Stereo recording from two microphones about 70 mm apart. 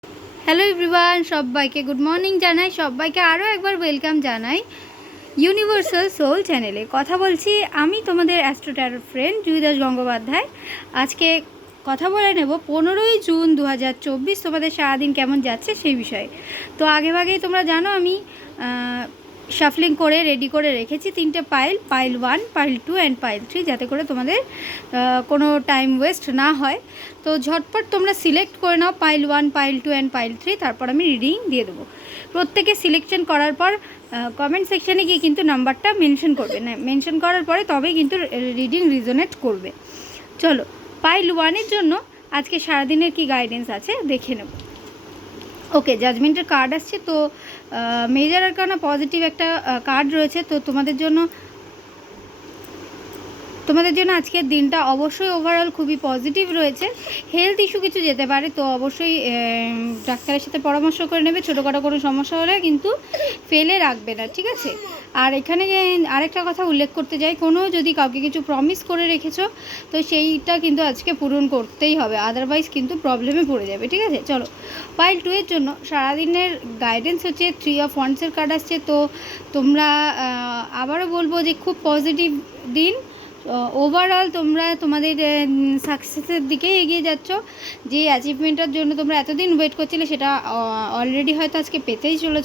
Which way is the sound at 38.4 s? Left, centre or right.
Right.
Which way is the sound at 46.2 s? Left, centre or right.
Right.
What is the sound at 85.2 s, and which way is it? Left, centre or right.
Speech, right.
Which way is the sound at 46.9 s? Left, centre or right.
Right.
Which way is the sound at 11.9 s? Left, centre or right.
Right.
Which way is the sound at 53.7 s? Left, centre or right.
Right.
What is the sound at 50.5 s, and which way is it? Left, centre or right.
Speech, right.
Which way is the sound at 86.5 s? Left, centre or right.
Right.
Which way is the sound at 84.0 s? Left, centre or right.
Right.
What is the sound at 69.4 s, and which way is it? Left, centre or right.
Speech, right.